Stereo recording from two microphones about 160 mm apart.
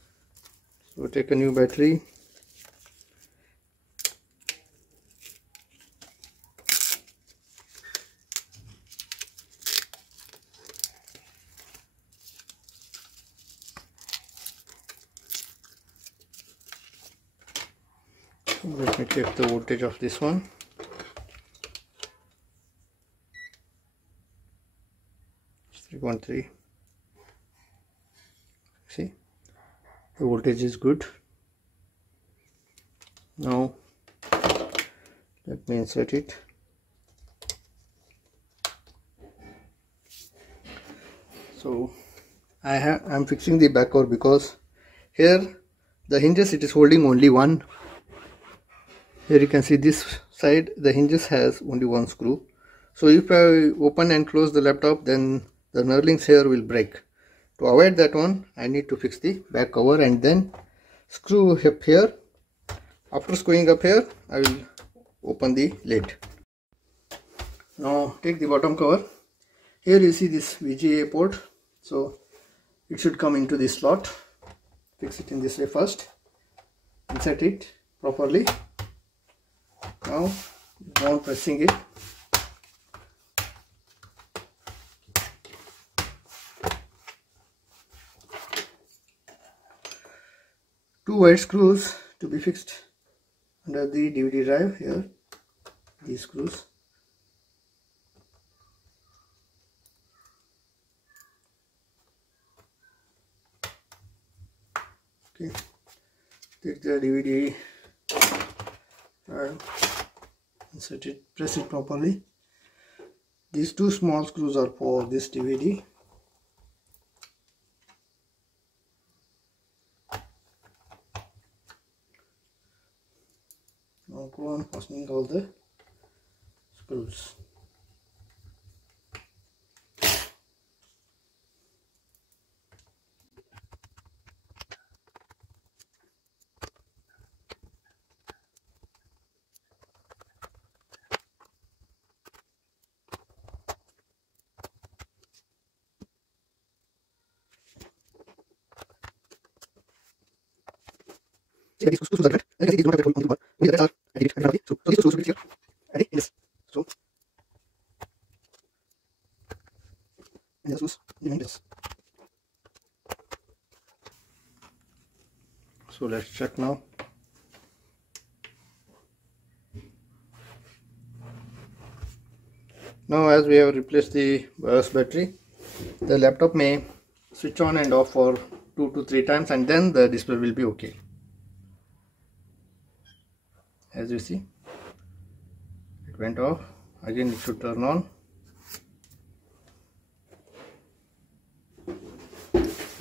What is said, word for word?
So take a new battery. Let me check the voltage of this one. three point three. See, the voltage is good. Now let me insert it. So I have I'm fixing the back cover because here the hinges, it is holding only one. Here you can see this side, the hinges has only one screw. So if I open and close the laptop, then the knurlings here will break. To avoid that one, I need to fix the back cover and then screw up here. After screwing up here, I will open the lid. Now take the bottom cover. Here you see this V G A port. So it should come into this slot. Fix it in this way first. Insert it properly. Now go on pressing it. Two white screws to be fixed under the D V D drive here. These screws. Okay. Take the D V D drive. Insert it, press it properly. These two small screws are for this D V D. Now go on fastening all the screws. See, these screws are red. I can see these do not have a hole on the wall. Only the reds are at the edge. So, so these two screws will be here. And in this. So, and the screws in this. So let's check now. Now, as we have replaced the BIOS battery, the laptop may switch on and off for two to three times, and then the display will be okay. As you see, it went off. Again, it should turn on.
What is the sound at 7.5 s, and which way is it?
Typewriter, centre (ahead or behind).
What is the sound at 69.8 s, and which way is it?
Speech, 20° left (ahead or behind).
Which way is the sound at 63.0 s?
20° right (ahead or behind).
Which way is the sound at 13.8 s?
Centre (ahead or behind).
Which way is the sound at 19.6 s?
Centre (ahead or behind).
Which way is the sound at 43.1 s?
20° left (ahead or behind).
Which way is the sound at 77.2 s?
25° left (ahead or behind).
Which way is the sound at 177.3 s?
20° left (ahead or behind).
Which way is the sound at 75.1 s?
30° left (ahead or behind).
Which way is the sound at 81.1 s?
5° right (ahead or behind).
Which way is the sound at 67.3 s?
10° left (ahead or behind).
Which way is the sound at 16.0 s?
20° right (ahead or behind).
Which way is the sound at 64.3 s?
5° right (ahead or behind).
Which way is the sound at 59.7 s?
40° left (ahead or behind).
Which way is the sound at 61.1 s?
40° left (ahead or behind).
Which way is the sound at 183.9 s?
5° left (ahead or behind).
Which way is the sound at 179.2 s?
10° left (ahead or behind).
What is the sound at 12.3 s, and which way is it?
Tearing, centre (ahead or behind).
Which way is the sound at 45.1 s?
Centre (ahead or behind).